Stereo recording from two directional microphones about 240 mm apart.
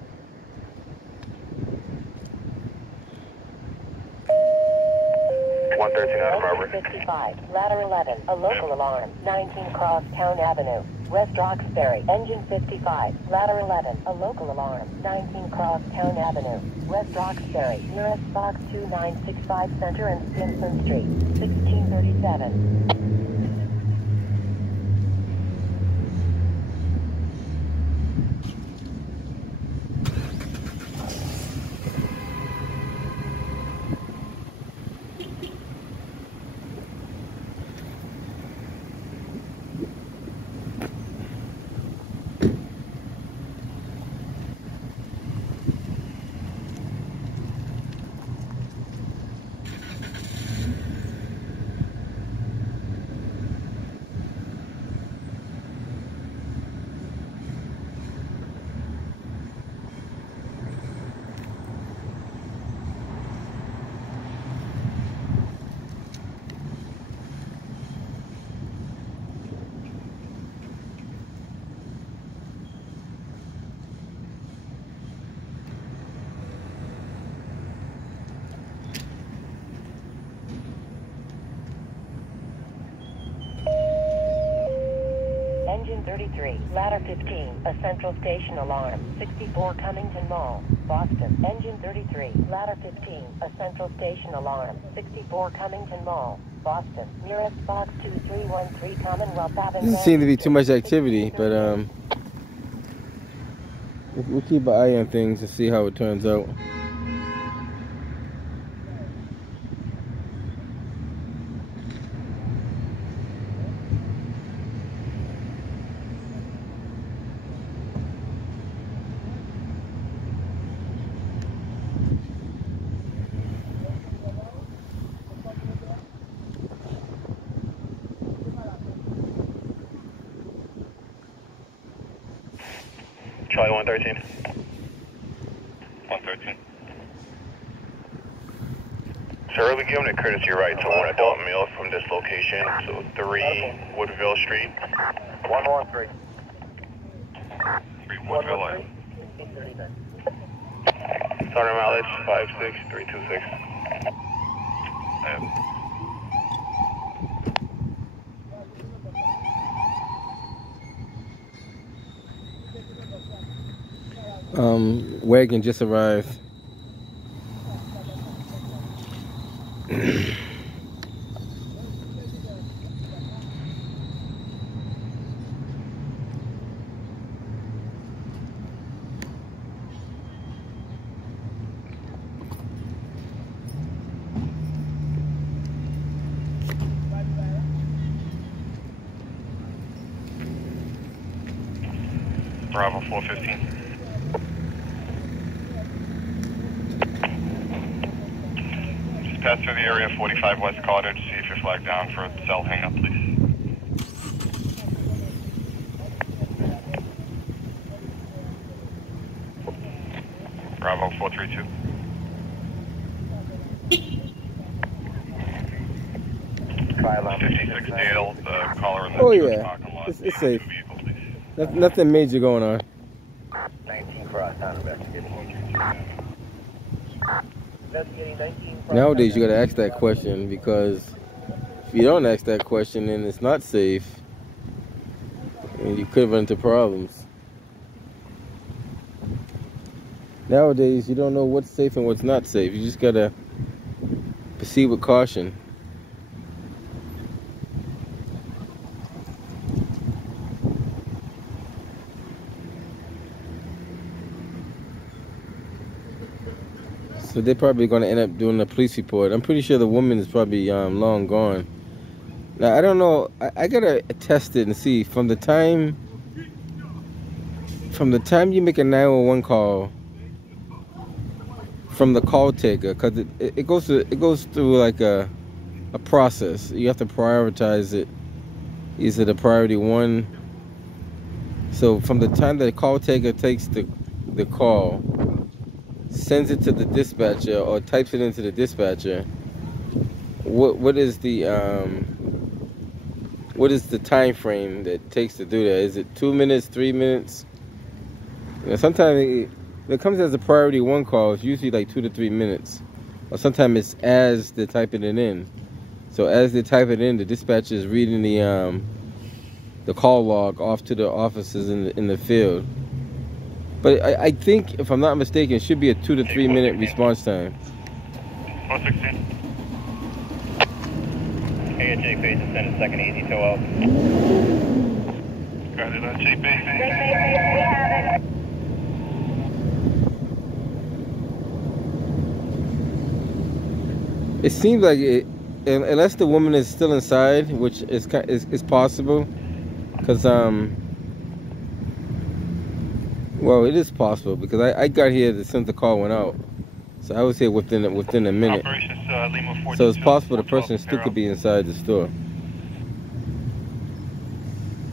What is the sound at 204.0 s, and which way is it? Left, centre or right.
Vehicle, left.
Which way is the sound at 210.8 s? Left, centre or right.
Centre.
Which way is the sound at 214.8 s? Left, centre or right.
Centre.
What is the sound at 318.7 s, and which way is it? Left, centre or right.
Vehicle, centre.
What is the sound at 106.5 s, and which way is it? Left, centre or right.
Vehicle, right.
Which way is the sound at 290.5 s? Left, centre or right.
Centre.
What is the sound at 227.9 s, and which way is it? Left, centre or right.
Speech, centre.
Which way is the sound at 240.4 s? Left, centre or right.
Centre.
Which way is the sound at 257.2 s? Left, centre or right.
Centre.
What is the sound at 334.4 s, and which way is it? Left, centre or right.
Speech, centre.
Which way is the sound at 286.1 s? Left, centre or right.
Centre.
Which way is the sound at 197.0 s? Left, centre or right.
Centre.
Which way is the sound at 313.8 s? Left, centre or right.
Centre.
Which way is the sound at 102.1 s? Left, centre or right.
Centre.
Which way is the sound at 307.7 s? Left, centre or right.
Centre.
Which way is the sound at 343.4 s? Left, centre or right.
Centre.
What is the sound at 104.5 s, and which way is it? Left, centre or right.
Speech, centre.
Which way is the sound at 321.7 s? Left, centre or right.
Centre.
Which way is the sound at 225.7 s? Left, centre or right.
Centre.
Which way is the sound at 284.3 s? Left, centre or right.
Centre.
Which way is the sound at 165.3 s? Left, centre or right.
Centre.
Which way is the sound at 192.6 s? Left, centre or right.
Centre.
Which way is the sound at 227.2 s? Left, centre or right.
Centre.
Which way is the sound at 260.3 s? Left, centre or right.
Centre.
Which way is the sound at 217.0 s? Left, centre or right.
Centre.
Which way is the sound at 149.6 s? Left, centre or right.
Centre.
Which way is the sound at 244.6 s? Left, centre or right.
Centre.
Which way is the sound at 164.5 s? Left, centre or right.
Centre.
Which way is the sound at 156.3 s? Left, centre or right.
Left.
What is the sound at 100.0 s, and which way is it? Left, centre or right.
Speech, centre.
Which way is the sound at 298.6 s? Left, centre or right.
Centre.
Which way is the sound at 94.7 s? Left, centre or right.
Centre.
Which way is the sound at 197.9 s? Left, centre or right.
Centre.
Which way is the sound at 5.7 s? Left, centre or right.
Centre.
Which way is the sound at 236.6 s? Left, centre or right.
Centre.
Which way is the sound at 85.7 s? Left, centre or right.
Centre.